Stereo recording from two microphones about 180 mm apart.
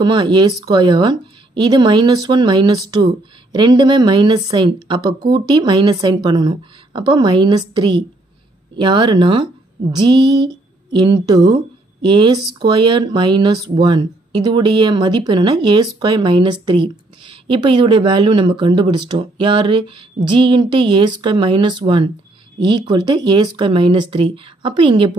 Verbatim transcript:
a square, இது minus one minus two ரெண்டுமே minus sign அப்ப கூட்டி minus sign பண்ணனும் அப்ப minus three யாருனா g into a square minus one இதுவுடைய மதிப்பு என்னன்னா a square minus three இப்போ இதுவுடைய வேல்யூ நம்ம கண்டுபிடிச்சிட்டோம் யாரு g into a square minus one equal to a square minus three அப்ப இங்கே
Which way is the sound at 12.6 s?
25° right (ahead or behind).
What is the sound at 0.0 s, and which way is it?
A woman's voice, 25° right (ahead or behind).